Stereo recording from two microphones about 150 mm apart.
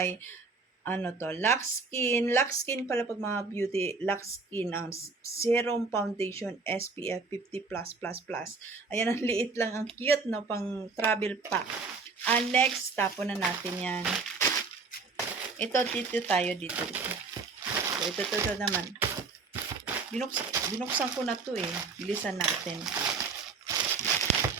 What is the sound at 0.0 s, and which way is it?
Speech, 15° left (ahead or behind).